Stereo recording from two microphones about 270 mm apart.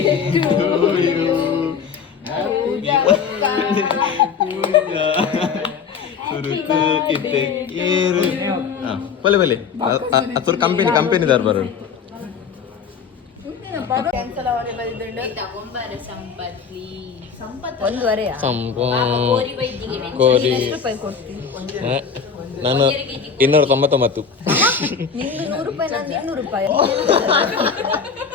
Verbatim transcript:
to you. boleh boleh atur company company darbaru cancel ಅವರೆಲ್ಲ ಇದ್ದಂಡೆ ತಗೊಂಬಾರೆ ಸಂಪತ್ಲಿ ಸಂಪತ್ ಒಂದುವರೆ ಸಂಪೋ ಕೋರಿ ವೈದ್ಯಗೆ ಕೋರಿ ಎಷ್ಟು ರೂಪಾಯಿ ಕೊಡ್ತೀನಿ ನಾನು ಇನ್ನೂರ ತೊಂಬತ್ತೊಂಬತ್ತು ನಿಂಗೆ ನೂರು ರೂಪಾಯಿ ನಾನು ಇನ್ನೂರು ರೂಪಾಯಿ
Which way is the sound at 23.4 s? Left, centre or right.
Centre.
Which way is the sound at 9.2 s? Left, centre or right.
Centre.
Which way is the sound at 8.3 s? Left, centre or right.
Centre.